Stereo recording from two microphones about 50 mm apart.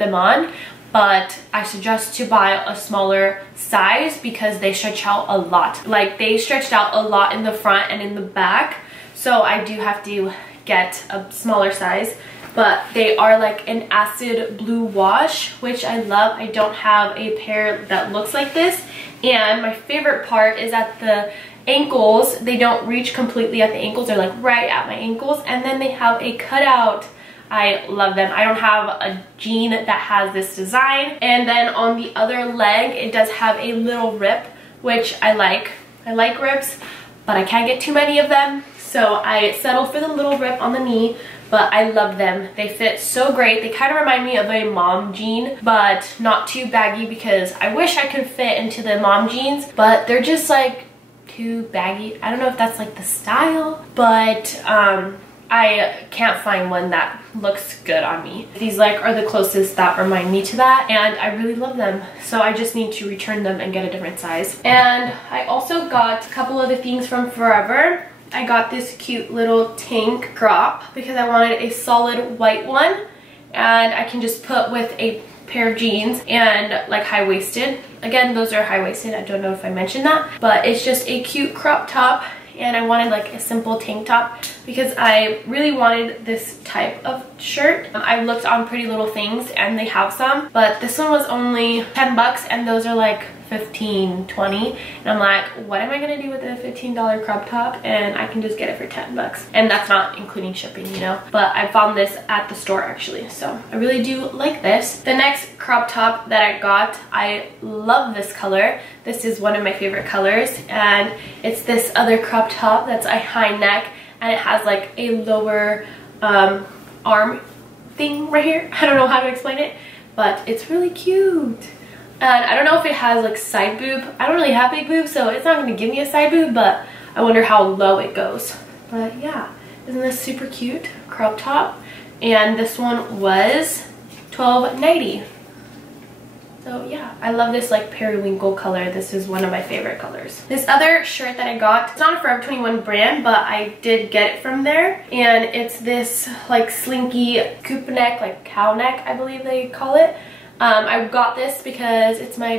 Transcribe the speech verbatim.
them on, but I suggest to buy a smaller size because they stretch out a lot. Like, they stretched out a lot in the front and in the back, so I do have to get a smaller size. But they are like an acid blue wash, which I love. I don't have a pair that looks like this, and my favorite part is at the ankles. They don't reach completely at the ankles, they're like right at my ankles, and then they have a cutout. I love them. I don't have a jean that has this design. And then on the other leg, it does have a little rip, which I like. I like rips, but I can't get too many of them, so I settled for the little rip on the knee. But I love them. They fit so great. They kind of remind me of a mom jean, but not too baggy, because I wish I could fit into the mom jeans, but they're just like too baggy. I don't know if that's like the style, but um, I can't find one that looks good on me. These like are the closest that remind me to that, and I really love them. So I just need to return them and get a different size. And I also got a couple other things from Forever. I got this cute little tank crop because I wanted a solid white one, and I can just put with a pair of jeans and like high-waisted. Again, those are high-waisted. I don't know if I mentioned that, but it's just a cute crop top, and I wanted like a simple tank top because I really wanted this type of shirt. I looked on Pretty Little Things and they have some, but this one was only ten bucks and those are like fifteen, twenty, and I'm like, what am I gonna do with a fifteen dollar crop top? And I can just get it for ten bucks, and that's not including shipping, you know. But I found this at the store actually, so I really do like this. The next crop top that I got, I love this color. This is one of my favorite colors, and it's this other crop top that's a high neck, and it has like a lower um, arm thing right here. I don't know how to explain it, but it's really cute. And I don't know if it has like side boob. I don't really have big boobs, so it's not going to give me a side boob, but I wonder how low it goes. But yeah, isn't this super cute crop top? And this one was twelve ninety. So yeah, I love this like periwinkle color. This is one of my favorite colors. This other shirt that I got, it's not a Forever twenty-one brand, but I did get it from there. And it's this like slinky coupe neck, like cow neck, I believe they call it. Um, I got this because it's my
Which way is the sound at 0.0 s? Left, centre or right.
Centre.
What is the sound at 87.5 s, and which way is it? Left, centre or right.
A woman's voice, centre.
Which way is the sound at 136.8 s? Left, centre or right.
Centre.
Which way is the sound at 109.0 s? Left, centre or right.
Centre.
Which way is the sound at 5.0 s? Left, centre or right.
Centre.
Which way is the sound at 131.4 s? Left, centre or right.
Centre.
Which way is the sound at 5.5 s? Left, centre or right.
Centre.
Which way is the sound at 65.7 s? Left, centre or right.
Centre.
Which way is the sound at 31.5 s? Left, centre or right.
Centre.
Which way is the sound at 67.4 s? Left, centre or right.
Centre.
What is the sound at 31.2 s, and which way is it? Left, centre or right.
Speech, left.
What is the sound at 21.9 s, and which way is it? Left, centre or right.
A woman's voice, centre.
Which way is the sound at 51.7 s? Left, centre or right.
Centre.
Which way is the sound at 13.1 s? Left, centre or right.
Centre.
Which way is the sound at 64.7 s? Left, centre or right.
Left.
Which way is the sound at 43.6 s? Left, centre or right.
Centre.